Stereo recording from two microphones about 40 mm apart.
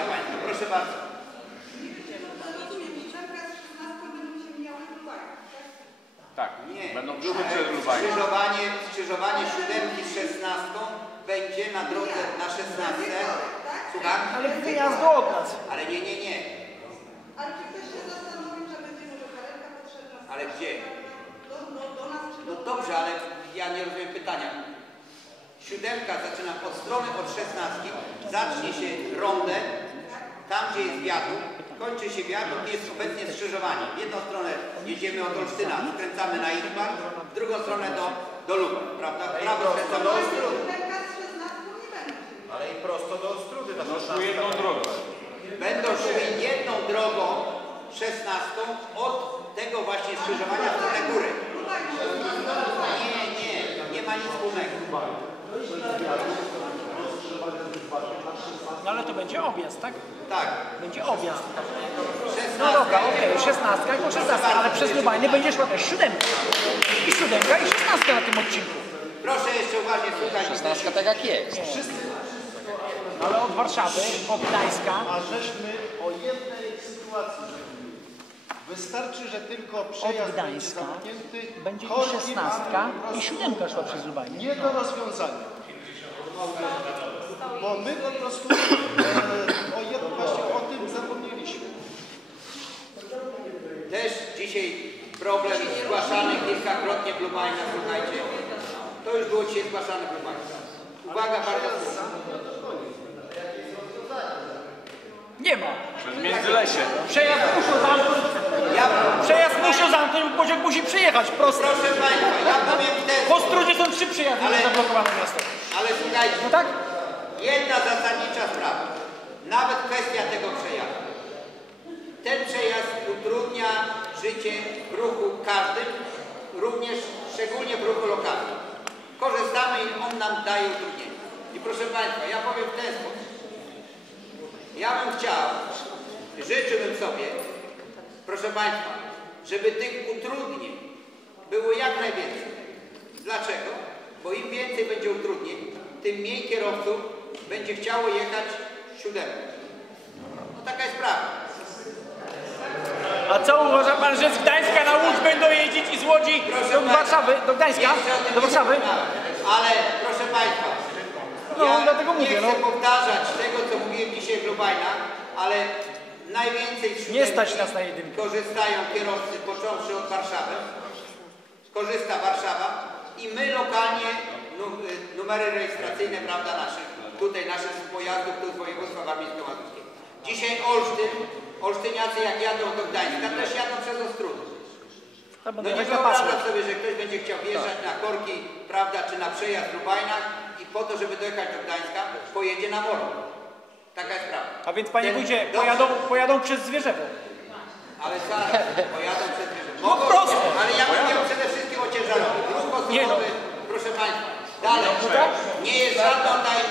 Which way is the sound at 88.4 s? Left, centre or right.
Right.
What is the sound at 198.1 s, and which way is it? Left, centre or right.
A man's voice, centre.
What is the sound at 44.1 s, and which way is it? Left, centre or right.
A man's voice, centre.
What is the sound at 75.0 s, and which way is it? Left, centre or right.
A man's voice, centre.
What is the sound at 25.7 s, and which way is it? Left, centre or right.
A man's voice, centre.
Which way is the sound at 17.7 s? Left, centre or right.
Centre.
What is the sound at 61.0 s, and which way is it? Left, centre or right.
A man's voice, centre.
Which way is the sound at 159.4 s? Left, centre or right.
Centre.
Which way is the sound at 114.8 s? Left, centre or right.
Centre.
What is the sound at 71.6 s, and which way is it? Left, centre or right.
A man's voice, centre.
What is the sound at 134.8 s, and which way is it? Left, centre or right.
A man's voice, centre.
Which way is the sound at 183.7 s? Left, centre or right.
Centre.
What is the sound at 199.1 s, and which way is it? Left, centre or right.
A man's voice, centre.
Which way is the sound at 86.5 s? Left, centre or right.
Centre.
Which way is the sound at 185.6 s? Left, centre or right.
Centre.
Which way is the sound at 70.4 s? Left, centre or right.
Centre.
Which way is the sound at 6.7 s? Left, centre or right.
Centre.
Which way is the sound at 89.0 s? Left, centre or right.
Right.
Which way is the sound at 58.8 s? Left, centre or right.
Centre.